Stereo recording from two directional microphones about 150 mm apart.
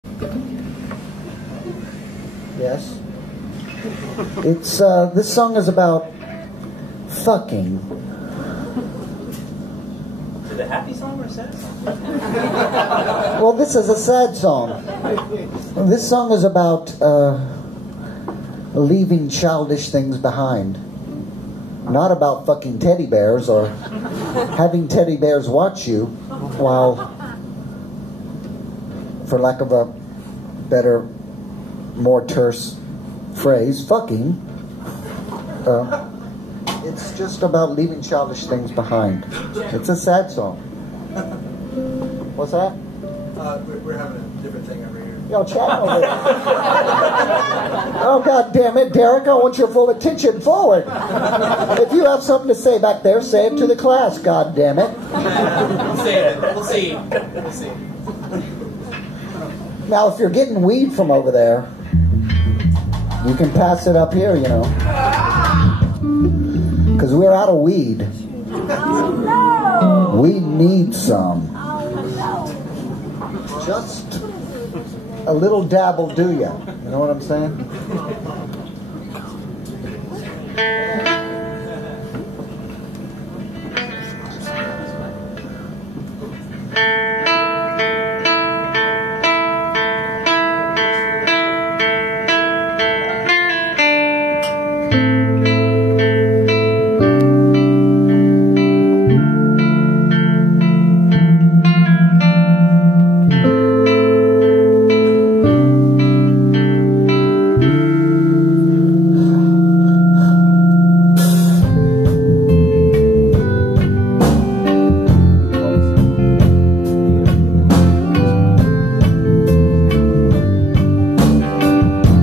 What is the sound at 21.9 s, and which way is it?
Speech, 45° left (ahead or behind).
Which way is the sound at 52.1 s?
45° left (ahead or behind).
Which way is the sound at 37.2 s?
45° left (ahead or behind).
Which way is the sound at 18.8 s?
45° left (ahead or behind).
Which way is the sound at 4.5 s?
45° left (ahead or behind).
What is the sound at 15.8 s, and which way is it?
Speech, 45° left (ahead or behind).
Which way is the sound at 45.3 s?
45° left (ahead or behind).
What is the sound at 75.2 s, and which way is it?
Speech, 45° left (ahead or behind).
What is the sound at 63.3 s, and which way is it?
Speech, 45° left (ahead or behind).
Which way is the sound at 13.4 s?
45° left (ahead or behind).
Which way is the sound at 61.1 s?
45° left (ahead or behind).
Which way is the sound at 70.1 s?
45° left (ahead or behind).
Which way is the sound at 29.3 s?
45° left (ahead or behind).